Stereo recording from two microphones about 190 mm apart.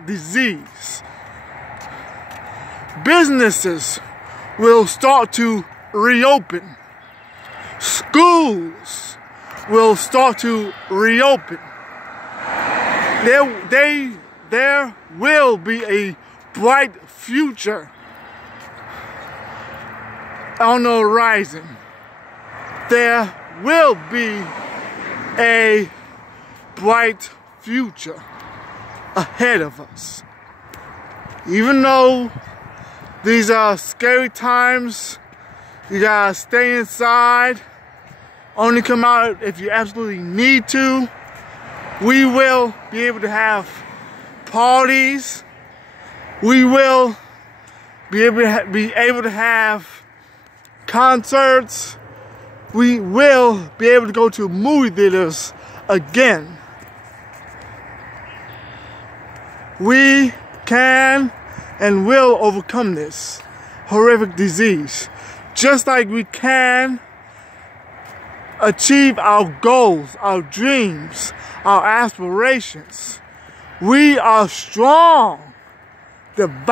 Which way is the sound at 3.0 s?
5° left (ahead or behind).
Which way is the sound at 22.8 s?
Centre (ahead or behind).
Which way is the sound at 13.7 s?
5° left (ahead or behind).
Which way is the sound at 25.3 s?
5° left (ahead or behind).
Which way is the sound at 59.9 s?
Centre (ahead or behind).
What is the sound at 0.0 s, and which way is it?
Speech, 5° left (ahead or behind).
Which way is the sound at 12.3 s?
20° left (ahead or behind).